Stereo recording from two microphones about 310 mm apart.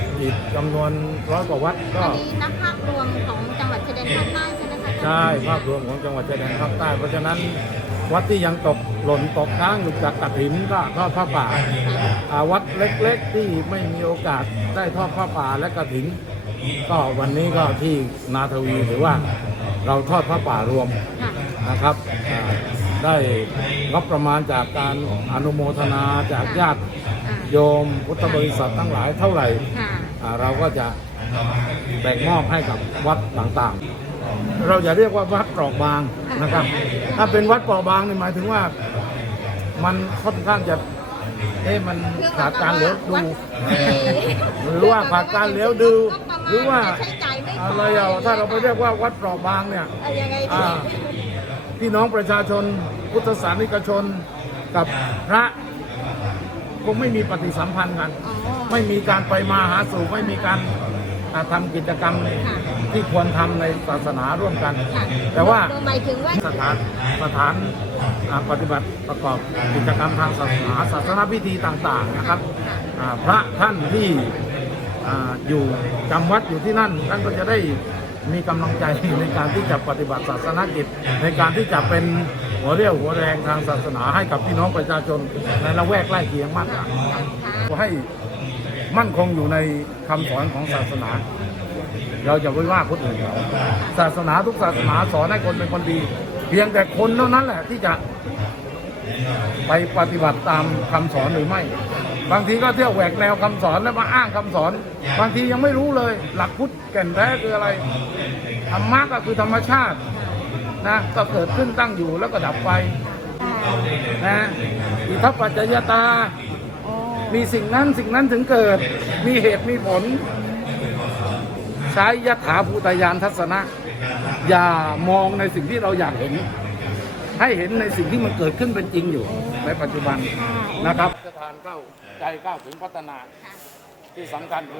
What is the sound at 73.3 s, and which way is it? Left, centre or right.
Speech, centre.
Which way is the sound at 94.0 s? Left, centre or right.
Centre.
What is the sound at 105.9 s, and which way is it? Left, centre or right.
Speech, centre.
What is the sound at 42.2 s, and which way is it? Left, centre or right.
A woman's voice, centre.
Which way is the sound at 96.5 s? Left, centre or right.
Centre.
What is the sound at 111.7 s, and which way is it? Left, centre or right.
Speech, centre.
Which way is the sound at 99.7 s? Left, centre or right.
Centre.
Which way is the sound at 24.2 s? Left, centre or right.
Centre.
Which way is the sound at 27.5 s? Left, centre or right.
Centre.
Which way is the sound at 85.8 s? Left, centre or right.
Centre.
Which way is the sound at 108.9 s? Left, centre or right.
Centre.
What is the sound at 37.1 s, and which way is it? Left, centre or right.
A man's voice, centre.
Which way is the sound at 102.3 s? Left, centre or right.
Centre.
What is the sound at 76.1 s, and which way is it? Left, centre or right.
Speech, centre.